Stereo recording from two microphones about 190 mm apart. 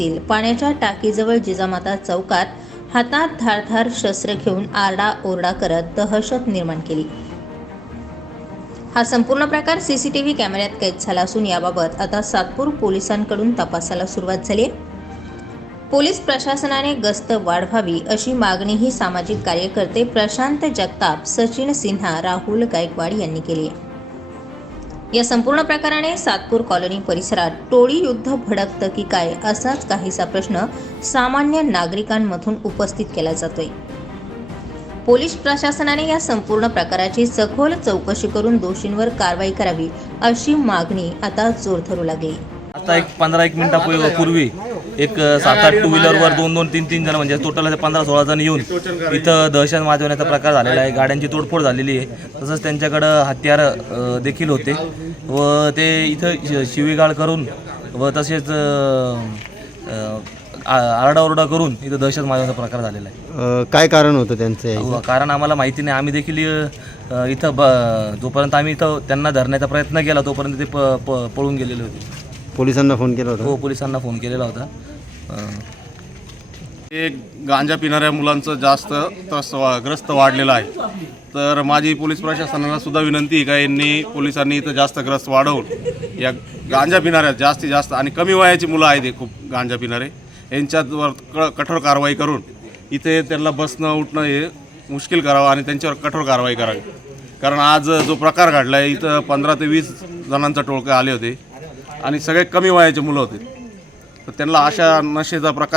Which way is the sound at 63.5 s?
5° left (ahead or behind).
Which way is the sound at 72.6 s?
5° left (ahead or behind).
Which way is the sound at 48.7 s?
65° right (ahead or behind).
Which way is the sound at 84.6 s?
5° left (ahead or behind).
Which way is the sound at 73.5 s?
5° right (ahead or behind).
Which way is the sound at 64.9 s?
5° right (ahead or behind).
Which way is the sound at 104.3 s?
5° right (ahead or behind).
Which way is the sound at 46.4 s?
5° right (ahead or behind).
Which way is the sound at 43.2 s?
10° right (ahead or behind).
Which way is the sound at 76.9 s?
Centre (ahead or behind).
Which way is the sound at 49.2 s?
5° right (ahead or behind).